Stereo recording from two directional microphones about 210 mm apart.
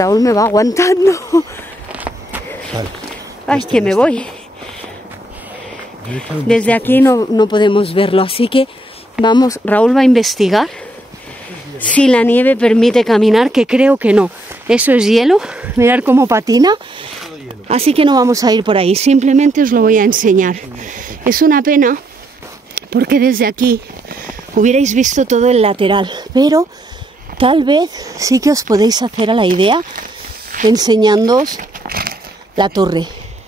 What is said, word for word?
Raúl me va aguantando. Vale. Ay, que me voy. Desde aquí no, no podemos verlo, así que vamos, Raúl va a investigar si la nieve permite caminar, que creo que no. Eso es hielo, mirad cómo patina. Así que no vamos a ir por ahí, simplemente os lo voy a enseñar. Es una pena porque desde aquí hubierais visto todo el lateral, pero tal vez sí que os podéis hacer a la idea enseñándoos la torre.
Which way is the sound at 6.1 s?
5° left (ahead or behind).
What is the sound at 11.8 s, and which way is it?
A woman's voice, 5° left (ahead or behind).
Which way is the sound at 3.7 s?
5° left (ahead or behind).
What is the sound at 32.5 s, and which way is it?
Speech, 20° right (ahead or behind).